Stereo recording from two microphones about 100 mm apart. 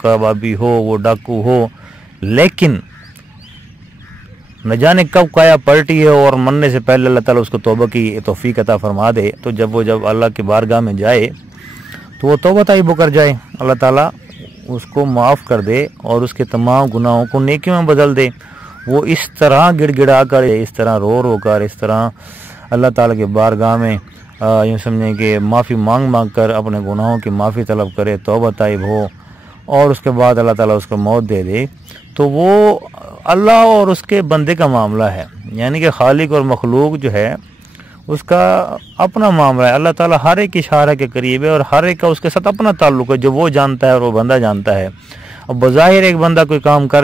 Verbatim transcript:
कबाबी हो, वो डाकू हो, लेकिन न जाने कब काया पलटी है और मरने से पहले अल्लाह ताला उसको तौबा की तौफीक अता फरमा दे। तो जब वो जब अल्लाह की बारगाह में जाए तो वो तौबा ताइब कर जाए, अल्लाह ताला उसको माफ़ कर दे और उसके तमाम गुनाहों को नेकियों में बदल दे। वो इस तरह गिड़गिड़ा कर, इस तरह रो रो कर, इस तरह अल्लाह ताला के बारगाह में यूँ समझें कि माफ़ी मांग मांग कर अपने गुनाहों की माफ़ी तलब करे, तौबा ताइब हो और उसके बाद अल्लाह ताला उसको मौत दे दे। तो वो अल्लाह और उसके बंदे का मामला है, यानी कि खालिक और मखलूक जो है उसका अपना मामला है। अल्लाह ताला हर एक इशारा के करीब है और हर एक का उसके साथ अपना ताल्लुक है, जो वो जानता है और वो बंदा जानता है। अब बज़ाहिर एक बंदा कोई काम कर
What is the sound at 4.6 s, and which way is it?
Speech, 15° right (ahead or behind).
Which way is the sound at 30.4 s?
15° right (ahead or behind).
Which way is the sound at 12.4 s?
45° right (ahead or behind).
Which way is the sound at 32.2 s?
5° right (ahead or behind).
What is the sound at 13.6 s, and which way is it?
Speech, 20° right (ahead or behind).